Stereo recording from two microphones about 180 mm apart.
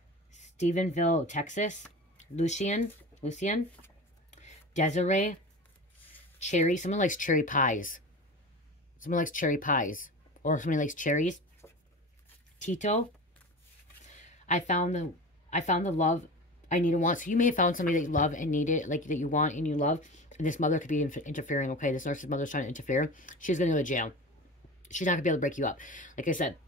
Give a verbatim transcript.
Stephenville, Texas. Lucian, Lucian. Desiree. Cherry. Someone likes cherry pies. Someone likes cherry pies. Or somebody likes cherries. Tito. I found the I found the love I need and want. So you may have found somebody that you love and need it, like that you want and you love. And this mother could be interfering. Okay, this nurse's mother's trying to interfere. She's going to go to jail. She's not going to be able to break you up. Like I said,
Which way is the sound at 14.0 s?
40° left (ahead or behind).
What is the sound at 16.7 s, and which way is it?
Speech, 45° left (ahead or behind).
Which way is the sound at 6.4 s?
40° left (ahead or behind).